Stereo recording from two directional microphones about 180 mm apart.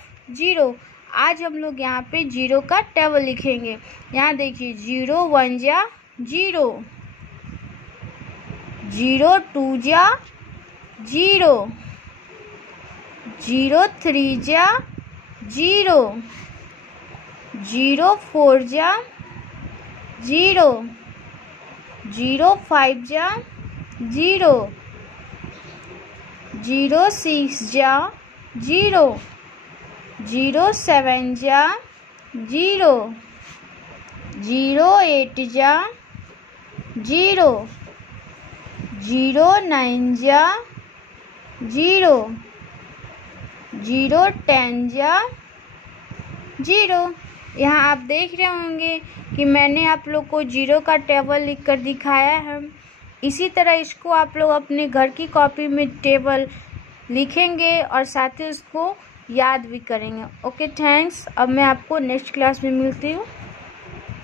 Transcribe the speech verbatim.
Zero. आज हम लोग यहाँ पे जीरो का टेबल लिखेंगे। यहाँ देखिए जीरो वन जा जीरो, जीरो टू जा जीरो, जीरो थ्री जा जीरो, जीरो फोर जा जीरो, जीरो फाइव जा जीरो, जीरो सिक्स जा जीरो, जीरो सेवन जा जीरो, जीरो एट जा जीरो, जीरो नाइन जा जीरो, जीरो टेन जा जीरो। यहाँ आप देख रहे होंगे कि मैंने आप लोग को जीरो का टेबल लिखकर दिखाया है। इसी तरह इसको आप लोग अपने घर की कॉपी में टेबल लिखेंगे और साथ ही उसको याद भी करेंगे। Okay thanks. अब मैं आपको नेक्स्ट क्लास में मिलती हूँ।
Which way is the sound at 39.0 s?
15° left (ahead or behind).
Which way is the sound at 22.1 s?
15° left (ahead or behind).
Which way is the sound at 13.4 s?
15° left (ahead or behind).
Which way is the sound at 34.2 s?
20° left (ahead or behind).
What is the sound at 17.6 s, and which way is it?
A woman's voice, 10° left (ahead or behind).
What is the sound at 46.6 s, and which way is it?
Child singing, 15° left (ahead or behind).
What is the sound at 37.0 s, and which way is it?
A woman's voice, 20° left (ahead or behind).